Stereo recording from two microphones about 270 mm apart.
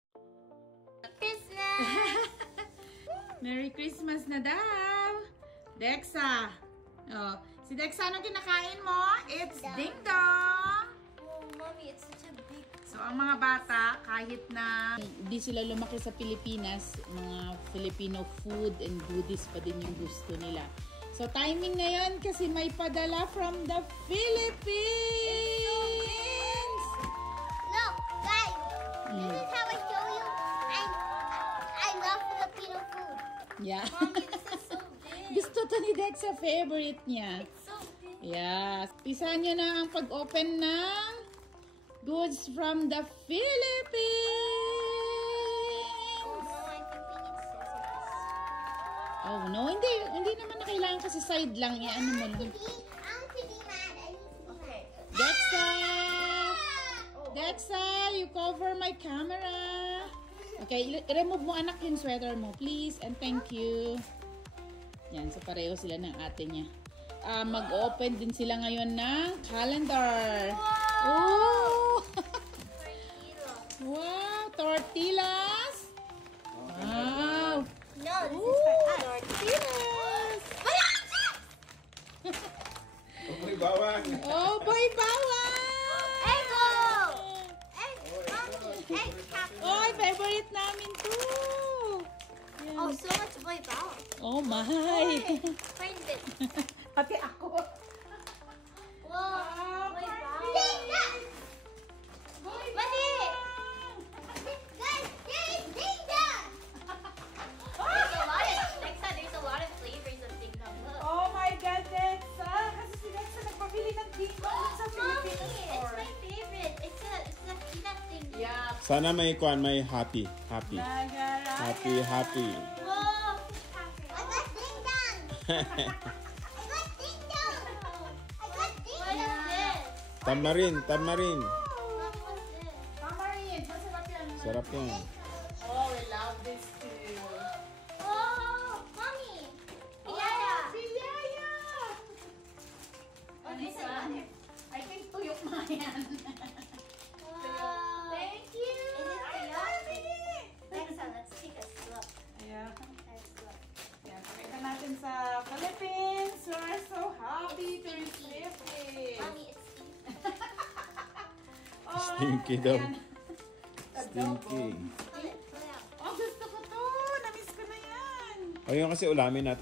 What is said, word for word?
Christmas! Merry Christmas na daw! Dexa! Oh, si Dexa, ano kinakain mo? It's Ding Dong! Oh, Mommy, it's such a big... So, ang mga bata, kahit na hindi sila lumaki sa Pilipinas, mga Filipino food and goodies pa din yung gusto nila. So, timing ngayon kasi may padala from the Philippines! Look, guys! Mm. This is how I show you I, I love Filipino food. Yeah. Mommy, this is so big. Gusto to ni Dexa, favorite niya. It's so big. Yeah. Pisahan niyo na ang pag-open ng goods from the Philippines! Oh, no, I think we need scissors. Oh, no. Hindi. Hindi naman na kailangan kasi side lang. Eh, ano mo lang. I'm pretty mad. I need to be mad. Dexa! Dexa, you cover my camera. Okay, i-remove mo anak yung sweater mo, please. And thank you. Yan, so pareho sila ng ate niya. Uh, Mag-open din sila ngayon ng calendar. Oh! Wow! Tortillas! Wow! No, this Ooh, is for us. Tortillas! Oh, may bawang! Oh, may bawang! Ego! Egg! Egg! Oh, favorite namin too! Yes. Oh, so much boy bawang! Oh my! Find it! Pati ako! Wow! Boy bawang! Mali! Guys, there is Ding Dong! There's a lot of, Dexa, there's a lot of flavors of Ding Dong. Oh my God, Dexa! Kasi si Dexa nagpabili ng Ding Dong sa Filipino store. It's my favorite. It's a, it's a peanut thing. Yeah. Sana may kuan, may happy. Happy. Happy, happy. Whoa! I got Ding Dong! I got Ding Dong! I got Ding Dong! What is this? Tamarin, tamarin. What was this? Tamarin. Masarap yan. Sarap yan. Oh, we love this too. Oh, Mommy! Pilaya! Oh, pilaya! Oh, this one? I think tuyok na yan. Wow. Thank you! Is it tuyok? Dexa, let's take a look. Yeah. Let's look. Yeah, pakita natin sa Philippines. We're so happy to receive it. Mommy, it's stinky. Oh, stinky daw. Stinky. Oh, gusto ko to. Namiss ko na yan. O yun kasi ulamin natin.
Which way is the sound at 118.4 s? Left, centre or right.
Centre.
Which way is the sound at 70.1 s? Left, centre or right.
Centre.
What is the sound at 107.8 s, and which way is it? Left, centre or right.
Music, centre.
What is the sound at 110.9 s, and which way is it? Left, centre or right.
Music, centre.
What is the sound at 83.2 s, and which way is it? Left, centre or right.
Music, centre.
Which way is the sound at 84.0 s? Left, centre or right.
Centre.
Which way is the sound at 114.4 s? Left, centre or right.
Centre.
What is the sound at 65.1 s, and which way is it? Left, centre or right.
A woman's voice, centre.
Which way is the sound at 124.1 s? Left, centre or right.
Centre.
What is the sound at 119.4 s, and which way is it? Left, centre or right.
Speech, centre.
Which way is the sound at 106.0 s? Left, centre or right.
Centre.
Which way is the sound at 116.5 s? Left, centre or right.
Centre.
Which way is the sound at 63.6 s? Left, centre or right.
Centre.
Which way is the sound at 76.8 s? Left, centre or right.
Centre.